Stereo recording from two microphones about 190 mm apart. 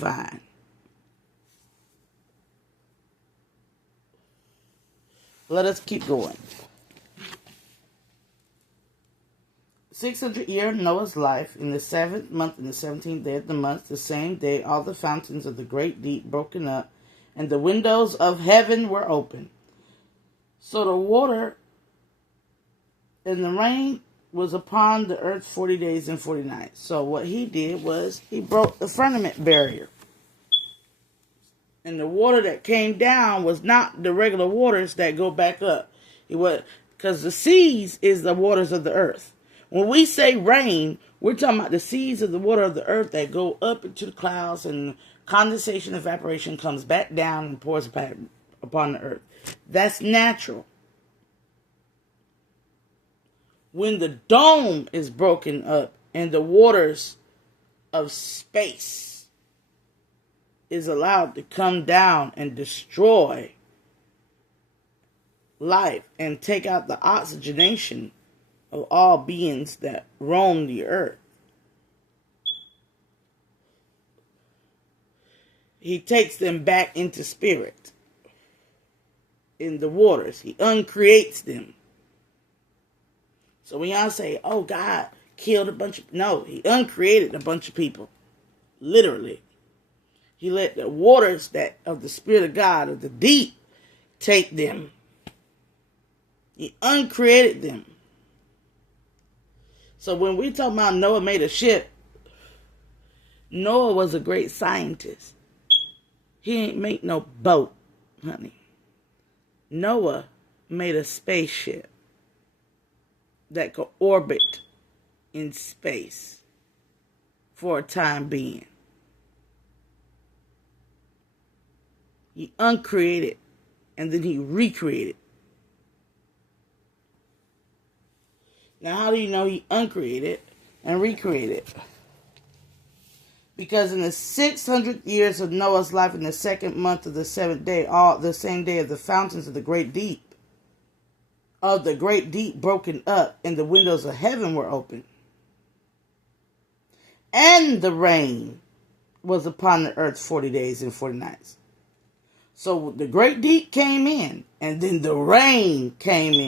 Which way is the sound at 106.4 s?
30° left (ahead or behind).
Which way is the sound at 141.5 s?
20° left (ahead or behind).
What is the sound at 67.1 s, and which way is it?
Speech, 40° left (ahead or behind).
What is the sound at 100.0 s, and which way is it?
Speech, 45° left (ahead or behind).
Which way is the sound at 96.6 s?
45° left (ahead or behind).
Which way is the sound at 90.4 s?
40° left (ahead or behind).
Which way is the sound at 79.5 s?
45° left (ahead or behind).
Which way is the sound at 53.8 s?
35° left (ahead or behind).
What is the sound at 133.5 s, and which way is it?
Speech, 20° left (ahead or behind).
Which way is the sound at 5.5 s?
25° left (ahead or behind).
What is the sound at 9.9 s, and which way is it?
Speech, 25° left (ahead or behind).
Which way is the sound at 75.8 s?
40° left (ahead or behind).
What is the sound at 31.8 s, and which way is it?
Speech, 45° left (ahead or behind).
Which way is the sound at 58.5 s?
45° left (ahead or behind).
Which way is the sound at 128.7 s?
45° left (ahead or behind).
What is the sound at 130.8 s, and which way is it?
Speech, 25° left (ahead or behind).